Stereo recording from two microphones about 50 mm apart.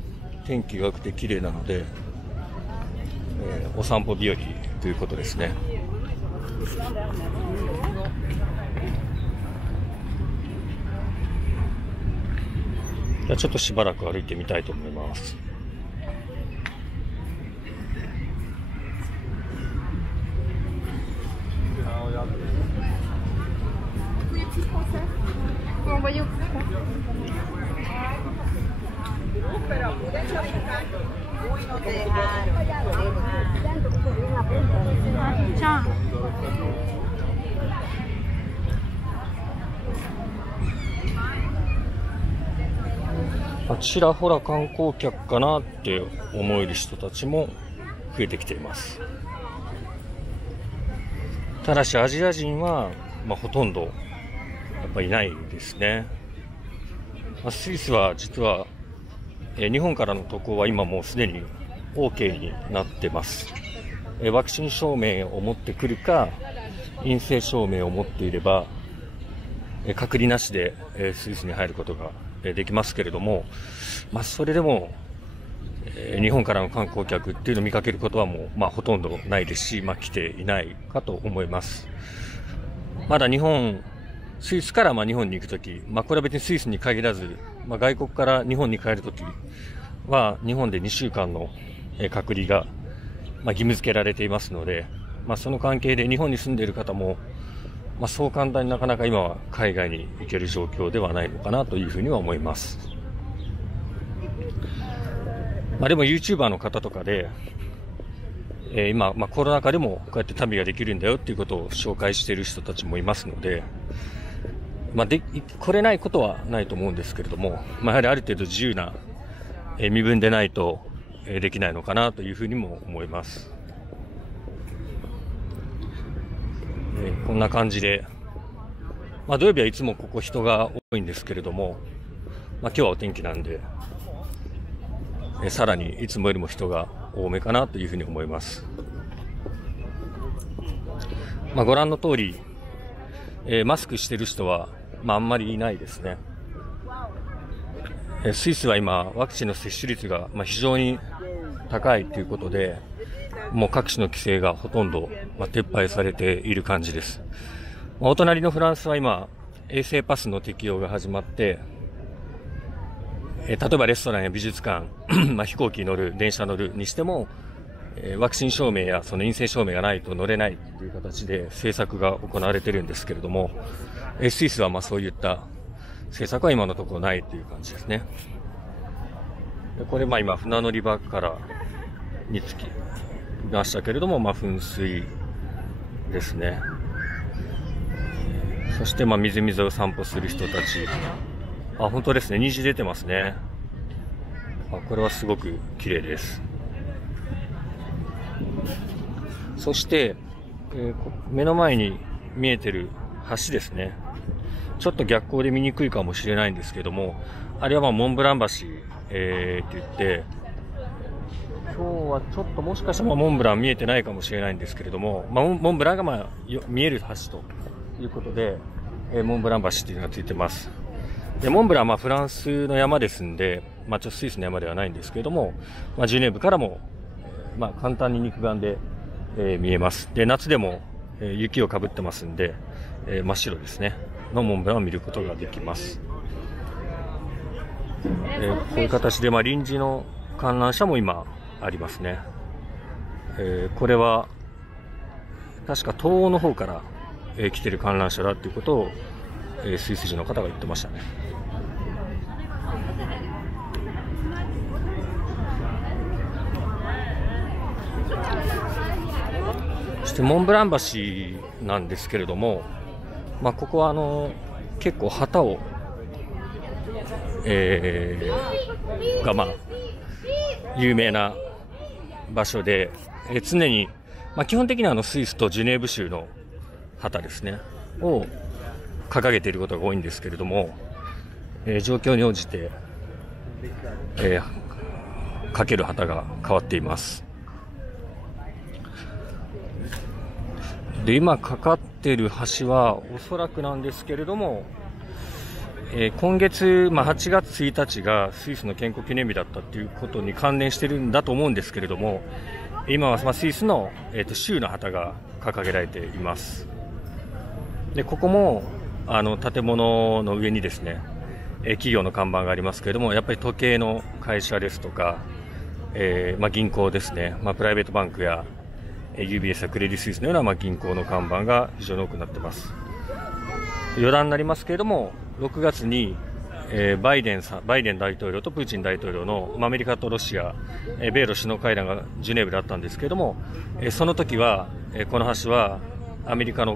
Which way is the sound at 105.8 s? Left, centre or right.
Centre.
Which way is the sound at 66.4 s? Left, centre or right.
Centre.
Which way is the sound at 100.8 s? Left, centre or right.
Centre.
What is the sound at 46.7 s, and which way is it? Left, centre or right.
Speech, centre.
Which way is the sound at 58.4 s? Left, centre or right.
Centre.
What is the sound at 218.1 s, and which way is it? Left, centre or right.
Speech, centre.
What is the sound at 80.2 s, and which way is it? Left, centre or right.
Speech, centre.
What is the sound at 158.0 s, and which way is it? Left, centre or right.
A man's voice, centre.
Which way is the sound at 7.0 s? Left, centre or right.
Centre.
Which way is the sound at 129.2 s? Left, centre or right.
Centre.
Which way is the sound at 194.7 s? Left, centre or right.
Centre.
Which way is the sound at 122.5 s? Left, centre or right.
Centre.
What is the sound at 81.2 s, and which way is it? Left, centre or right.
Speech, left.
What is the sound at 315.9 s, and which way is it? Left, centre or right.
Speech, centre.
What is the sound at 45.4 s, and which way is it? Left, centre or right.
Speech, centre.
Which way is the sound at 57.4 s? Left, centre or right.
Centre.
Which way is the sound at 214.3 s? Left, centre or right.
Centre.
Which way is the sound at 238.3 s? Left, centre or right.
Centre.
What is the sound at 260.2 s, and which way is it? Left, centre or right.
A man's voice, centre.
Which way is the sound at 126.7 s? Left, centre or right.
Centre.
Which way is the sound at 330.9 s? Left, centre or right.
Centre.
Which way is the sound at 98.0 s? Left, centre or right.
Centre.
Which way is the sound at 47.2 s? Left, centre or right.
Left.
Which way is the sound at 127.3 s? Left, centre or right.
Centre.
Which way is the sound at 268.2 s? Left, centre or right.
Centre.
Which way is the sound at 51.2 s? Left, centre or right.
Centre.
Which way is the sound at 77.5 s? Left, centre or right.
Left.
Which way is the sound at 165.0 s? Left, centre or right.
Centre.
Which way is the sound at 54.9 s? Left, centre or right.
Left.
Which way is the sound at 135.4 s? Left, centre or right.
Centre.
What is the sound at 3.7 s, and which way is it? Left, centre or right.
Speech, centre.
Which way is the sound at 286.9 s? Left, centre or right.
Centre.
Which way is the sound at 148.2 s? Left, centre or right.
Centre.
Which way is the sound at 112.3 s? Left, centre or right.
Centre.